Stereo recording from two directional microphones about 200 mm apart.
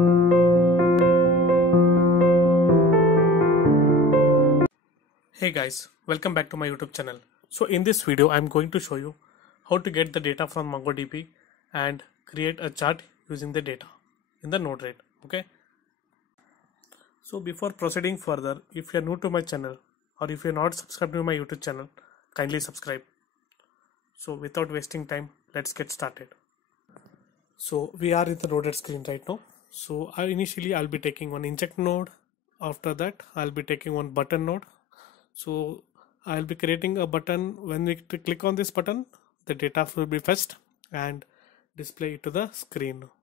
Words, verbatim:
Hey guys, welcome back to my YouTube channel. So in this video I'm going to show you how to get the data from MongoDB and create a chart using the data in the Node-RED. Okay. So before proceeding further, if you are new to my channel or if you are not subscribed to my YouTube channel, kindly subscribe. So without wasting time, let's get started. So we are in the Node-RED screen right now. So I initially I'll be taking one inject node. After that I'll be taking one button node. So I'll be creating a button. When we click on this button, the data will be fetched and display it to the screen.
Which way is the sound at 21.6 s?
20° left (ahead or behind).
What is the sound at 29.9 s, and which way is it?
Speech, 35° left (ahead or behind).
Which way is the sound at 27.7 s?
30° left (ahead or behind).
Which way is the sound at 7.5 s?
35° left (ahead or behind).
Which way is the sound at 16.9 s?
10° left (ahead or behind).